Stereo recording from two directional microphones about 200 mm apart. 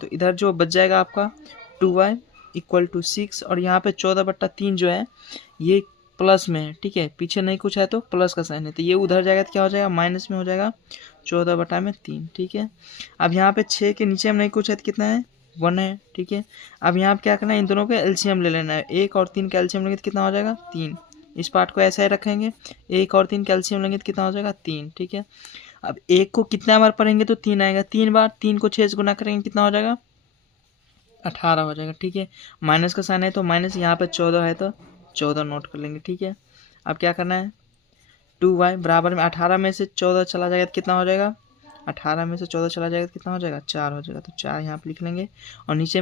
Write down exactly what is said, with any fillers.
तो इधर जो बच जाएगा आपका to Y equal to six, और यहाँ पे चौदह बट्टा तीन जो है ये प्लस में है, ठीक है, पीछे नहीं कुछ है तो प्लस का साइन है, तो ये उधर जाएगा तो क्या हो जाएगा माइनस में हो जाएगा चौदह बटा में तीन, ठीक है। अब यहाँ पे छः के नीचे में नहीं कुछ है तो कितना है वन है, ठीक है। अब यहाँ पे क्या करना है, इन दोनों का एलसीएम ले लेना है, एक और तीन का एलसीएम लेंगे तो कितना हो जाएगा तीन, इस पार्ट को ऐसा ही रखेंगे, एक और तीन का एलसीएम लेंगे तो कितना हो जाएगा तीन, ठीक है। अब एक को कितना बार पढ़ेंगे तो तीन आएगा, तीन बार, तीन को छः से गुना करेंगे कितना हो जाएगा अठारह हो जाएगा, ठीक है। माइनस का साइन है तो माइनस, यहाँ पे चौदह है तो चौदह नोट कर लेंगे, ठीक है। अब क्या करना है, टू वाई बराबर में अठारह में से चौदह चला जाएगा तो कितना हो जाएगा, अठारह में से चौदह चला जाएगा तो कितना हो जाएगा चार हो जाएगा, तो चार यहाँ पे लिख लेंगे और नीचे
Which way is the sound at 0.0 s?
35° left (ahead or behind).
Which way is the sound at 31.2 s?
30° left (ahead or behind).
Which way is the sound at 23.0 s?
35° left (ahead or behind).